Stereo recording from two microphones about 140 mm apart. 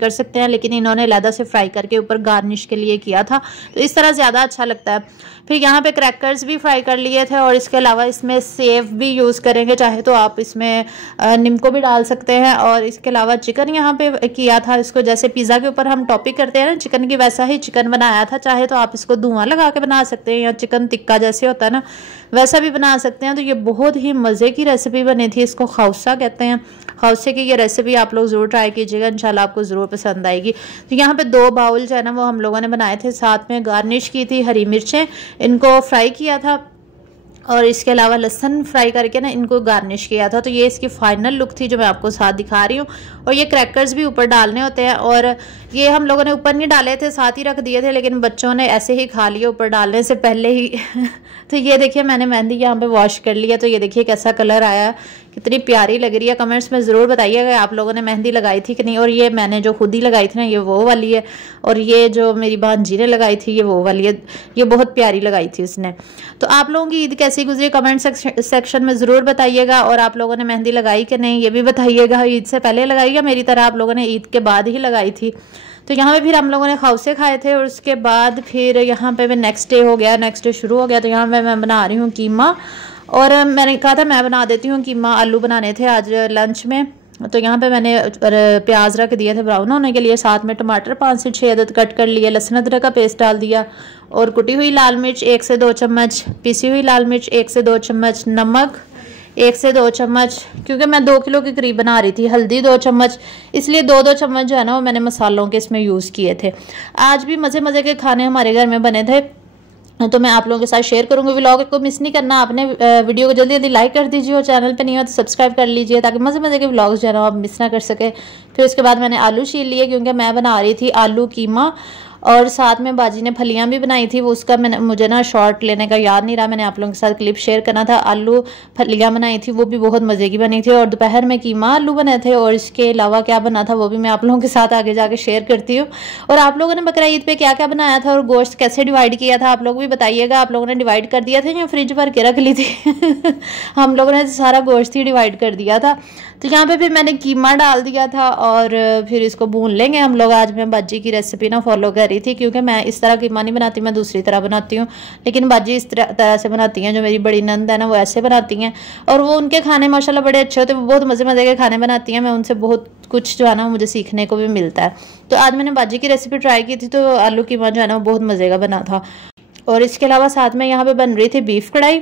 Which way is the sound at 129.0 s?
45° right (ahead or behind).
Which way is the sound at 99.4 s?
60° right (ahead or behind).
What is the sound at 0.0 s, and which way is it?
A woman's voice, 50° right (ahead or behind).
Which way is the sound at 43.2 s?
55° right (ahead or behind).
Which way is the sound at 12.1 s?
55° right (ahead or behind).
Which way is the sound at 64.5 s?
45° right (ahead or behind).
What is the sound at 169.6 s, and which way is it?
A woman's voice, 50° right (ahead or behind).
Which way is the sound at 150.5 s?
55° right (ahead or behind).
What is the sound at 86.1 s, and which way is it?
Speech, 55° right (ahead or behind).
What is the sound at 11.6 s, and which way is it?
A woman's voice, 35° right (ahead or behind).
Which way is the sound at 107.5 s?
45° right (ahead or behind).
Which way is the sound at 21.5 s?
50° right (ahead or behind).